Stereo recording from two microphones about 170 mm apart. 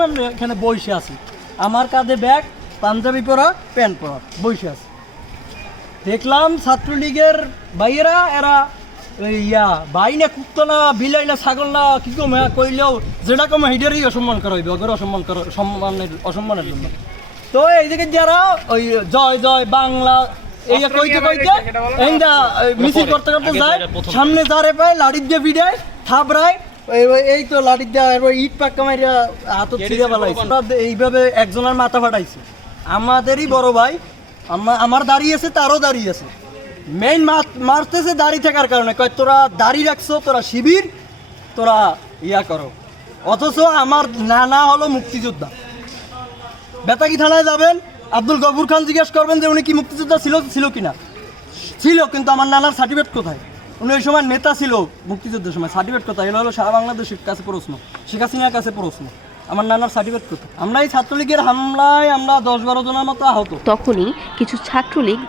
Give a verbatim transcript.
আমরা এখানে বসে আছি, আমার কাঁধে ব্যাগ, পাঞ্জাবি পরা, প্যান্ট পরা, বসে আছি। দেখলাম ছাত্রলীগের ভাইয়েরা এরা ইয়া ভাই না কুত্তা না বিলাই না ছাগল না কি কমে কইলেও যেটা কমে হিডেরই অসম্মান করা হইবে, ওদের অসম্মান করা সম্মানের অসম্মানের জন্য। তো এইদিকে যারা ওই জয় জয় বাংলা এই কইতে কইতে এইটা মিছিল করতে করতে যায়, সামনে যারে পায় লাড়ি দিয়ে ভিড়ায় থাবড়ায়, এই তো লাঠি দিয়ে ইট পাক্কা মারিয়া হাত ছিঁড়ে ফেলাইছে। এইভাবে একজনের মাথা ফাটাইছে, আমাদেরই বড় ভাই, আমার দাঁড়িয়ে আছে তারও দাঁড়িয়ে আছে, মেইন মারতেছে দাঁড়িয়ে থাকার কারণে, কয় তোরা দাঁড়িয়ে রাখছো, তোরা শিবির, তোরা ইয়া করো। অথচ আমার নানা হলো মুক্তিযোদ্ধা। বেতাগী থানায় যাবেন, আব্দুল গফুর খান জিজ্ঞেস করবেন যে উনি কি মুক্তিযোদ্ধা ছিল ছিল কিনা, ছিল, কিন্তু আমার নানার সার্টিফিকেট কোথায়? উনি ওই সময় নেতা ছিল মুক্তিযুদ্ধের সময়, সার্টিফিকেট কোথায়? এগুলো হলো সারা বাংলাদেশের কাছে প্রশ্ন, শেখ হাসিনার কাছে প্রশ্ন, আমার নানার সার্টিফিকেট কোথায়? আমরা এই ছাত্রলীগের হামলায় আমরা দশ বারো জনের মতো আহত। তখনই কিছু ছাত্রলীগ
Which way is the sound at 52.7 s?
30° left (ahead or behind).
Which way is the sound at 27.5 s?
25° left (ahead or behind).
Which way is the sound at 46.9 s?
20° left (ahead or behind).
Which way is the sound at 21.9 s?
30° left (ahead or behind).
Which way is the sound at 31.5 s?
25° left (ahead or behind).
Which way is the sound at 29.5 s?
35° left (ahead or behind).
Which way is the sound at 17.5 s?
45° left (ahead or behind).